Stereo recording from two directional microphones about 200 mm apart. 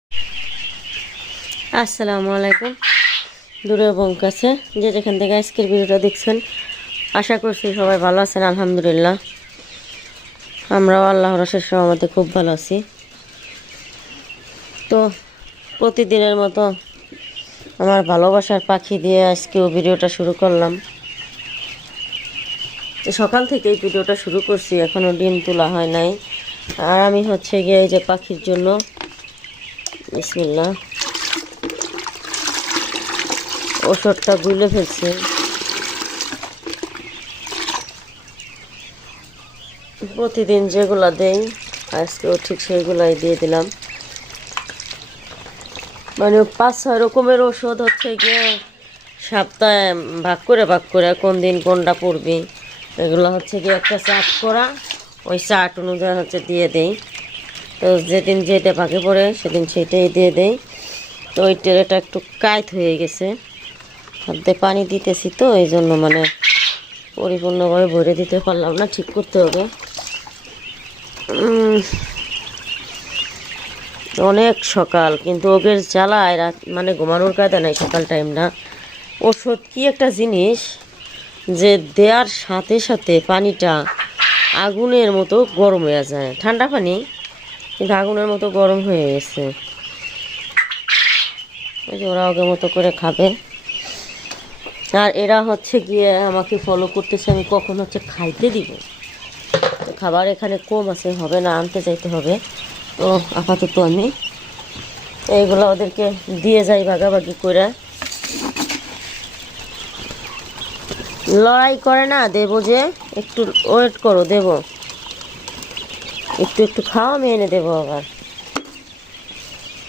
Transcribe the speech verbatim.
আসসালামু আলাইকুম দূরে এবং কাছে যে যেখান থেকে আজকের ভিডিওটা দেখছেন আশা করছি সবাই ভালো আছেন। আলহামদুলিল্লাহ আমরাও আল্লাহর অশেষ রহমতে খুব ভালো আছি। তো প্রতিদিনের মতো আমার ভালোবাসার পাখি দিয়ে আজকেও ভিডিওটা শুরু করলাম। সকাল থেকেই ভিডিওটা শুরু করছি, এখনও ডিম তোলা হয় নাই। আর আমি হচ্ছে গিয়ে এই যে পাখির জন্য বিসমিল্লাহ ওষুধটা গুলে ফেলছি। প্রতিদিন যেগুলা দেই আজকেও ঠিক সেগুলাই দিয়ে দিলাম। মানে পাঁচ ছয় রকমের ওষুধ হচ্ছে গিয়ে সপ্তাহে ভাগ করে ভাগ করে কোন দিন কোনটা পড়বি এগুলো হচ্ছে গিয়ে একটা চার্ট করা, ওই চার্ট অনুযায়ী হচ্ছে দিয়ে দেই। তো যেদিন যেটা ভাগে পড়ে সেদিন সেটাই দিয়ে দেই। তো ওই টেরেটা একটু কাইত হয়ে গেছে, হাতে পানি দিতেছি তো এই জন্য মানে পরিপূর্ণভাবে ভরে দিতে পারলাম না, ঠিক করতে হবে। অনেক সকাল কিন্তু ওদের জ্বালায় রাত মানে ঘুমানোর কায়দা নাই সকাল টাইমটা। ওষুধ কি একটা জিনিস যে দেওয়ার সাথে সাথে পানিটা আগুনের মতো গরম হয়ে যায়, ঠান্ডা পানি কিন্তু আগুনের মতো গরম হয়ে গেছে। ওই যে ওরা ওদের মতো করে খাবে। আর এরা হচ্ছে গিয়ে আমাকে ফলো করতেছে আমি কখন হচ্ছে খাইতে দিব। খাবার এখানে কম আছে, হবে না, আনতে যাইতে হবে। তো আপাতত আমি এইগুলো ওদেরকে দিয়ে যাই ভাগাভাগি করে। লড়াই করে না, দেবো যে একটু ওয়েট করো, দেব একটু একটু খাওয়া আমি এনে দেবো। আবার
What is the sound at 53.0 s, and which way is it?
Speech, 25° left (ahead or behind).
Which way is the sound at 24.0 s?
10° left (ahead or behind).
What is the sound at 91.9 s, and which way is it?
Speech, centre (ahead or behind).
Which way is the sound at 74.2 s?
5° right (ahead or behind).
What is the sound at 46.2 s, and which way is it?
Speech, 10° right (ahead or behind).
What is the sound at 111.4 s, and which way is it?
Speech, 15° left (ahead or behind).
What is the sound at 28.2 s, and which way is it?
Speech, 30° left (ahead or behind).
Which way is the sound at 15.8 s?
45° left (ahead or behind).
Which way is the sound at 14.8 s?
50° left (ahead or behind).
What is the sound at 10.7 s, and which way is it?
Speech, centre (ahead or behind).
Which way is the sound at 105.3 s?
10° left (ahead or behind).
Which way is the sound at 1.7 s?
5° right (ahead or behind).